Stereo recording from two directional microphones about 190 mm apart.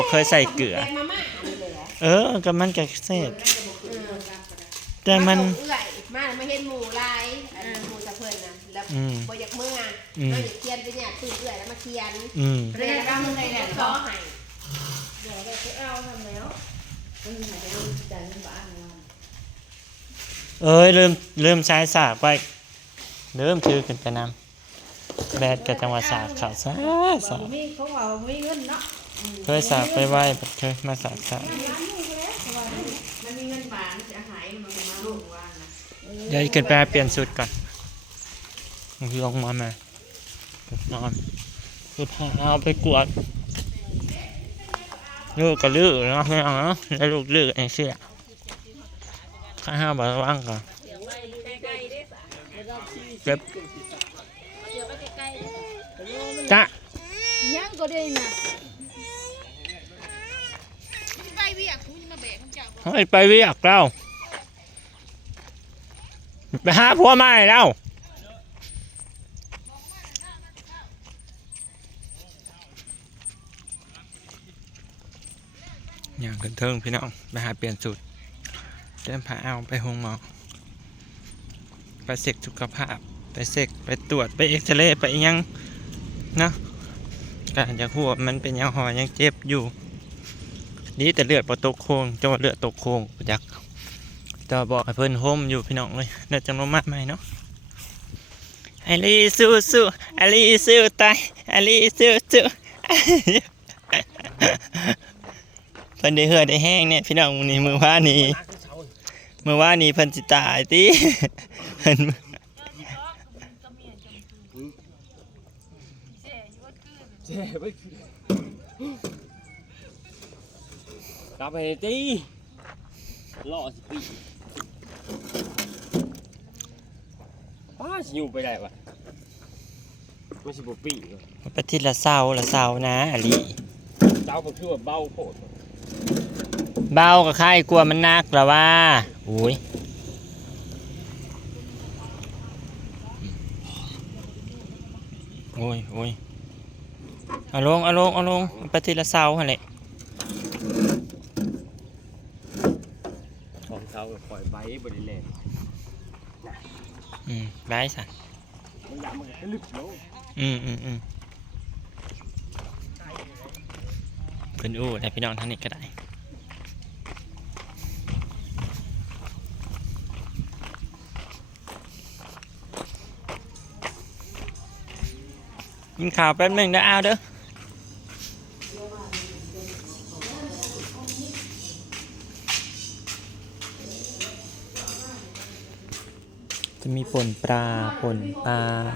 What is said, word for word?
เคยใส่เกลือเออกับมันกับแซ่บแต่มันมาไม่เห็นหมูลายหมูสะเพิ่นนะแล้วบ่อยากเมื่อเราอยากเคียนไปเนี่ยตื่นเอื่อยแล้วมาเคียนเรียกว่ามึงในเนี่ยซ้อให้เดี๋ยวเราจะเอาทำแล้วมันหายไปเอาจานบ้านเอ้ยเริ่มเริ่มใช้สากไปเริ่มถือขึ้นไปน้ำแบดกับจังหวัดสากข่าวสากสากเขาเอาไม่เงินเนาะเคยสากไปไหว้เคยมาสากสากมันมีเงินบาทจะหายมันมาลูกว่านะเดี๋ยวขึ้นไปเปลี่ยนชุดก่อนลงมาไหมนอนคือพาเอาไปกวดลูกก็ลื้อเนาะไม่เอาเนาะแล้วลูกลื้อไอ้เชี่ยข้าห้าบาทว่างก่อนเก็บจ้ะยังก็ได้นะไปเวียกคุณมาแบกคุณเจ้าเฮ้ยไปเวียกเราไปหาผัวใหม่แล้วอย่างกันเทิงพี่น้องไปหาเปลี่ยนสูตรเดินผ่าเอาไปห้องหมอไปเช็คสุขภาพไปเช็คไปตรวจไปเอ็กซเรย์ไปยังนะการจะหัวมันเป็นยังหอยังเจ็บอยู่นี่แต่เลือดปตกโค้งจังหวะเลือดตกโค้งจักจะบอกให้เพิ่นโฮมอยู่พี่น้องเลยเลือดจำนวนมากไหมเนาะไอรีสู้สู้ไอรีสู้ตายไอรีสู้สู้เพิ่นได้เหือดได้แห้งเนี่ยพี่น้องนี่มือว่านี่มือว่านี่เพิ่นสิตายติเพิ่นกลับไปตีล่อสิปีป้าสิอยู่ไปได้ปะไม่ใช่บุปีไปทิศละเศร้าละเศร้านะอลีเจ้าผมชื่อว่าเบาโคตรเบากับใครกลัวมันนักหรอว่าโอ้ยโอ้ยโอ้ยเอาลงเอาลงเอาลงไปทีละเสาอะไรของเสาปล่อยใบบริเลนอืมใบสั่นมันยามันให้ลึกลงอืมอืมอืมเป็นอู้ได้พี่น้องท่านนี้ก็ได้กินข้าวแป๊บนึงเด้อเอาเด้อจะมีป่นปลาป่นปลา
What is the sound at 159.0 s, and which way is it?
Speech, 5° right (ahead or behind).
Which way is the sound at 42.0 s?
40° left (ahead or behind).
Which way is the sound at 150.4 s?
35° left (ahead or behind).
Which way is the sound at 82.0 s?
10° left (ahead or behind).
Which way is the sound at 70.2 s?
60° left (ahead or behind).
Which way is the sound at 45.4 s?
15° left (ahead or behind).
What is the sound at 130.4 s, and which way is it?
Speech, 20° left (ahead or behind).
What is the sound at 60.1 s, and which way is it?
Cat, 60° left (ahead or behind).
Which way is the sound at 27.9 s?
45° right (ahead or behind).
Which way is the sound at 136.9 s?
5° left (ahead or behind).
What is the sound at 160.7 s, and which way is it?
A man's voice, 15° left (ahead or behind).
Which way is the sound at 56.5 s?
15° left (ahead or behind).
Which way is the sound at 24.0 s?
Centre (ahead or behind).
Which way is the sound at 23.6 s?
15° left (ahead or behind).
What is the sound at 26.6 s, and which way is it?
Speech, 20° left (ahead or behind).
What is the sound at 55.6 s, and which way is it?
Sheep, 40° left (ahead or behind).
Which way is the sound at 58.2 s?
20° left (ahead or behind).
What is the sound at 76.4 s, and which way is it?
Speech, 10° left (ahead or behind).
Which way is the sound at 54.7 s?
30° left (ahead or behind).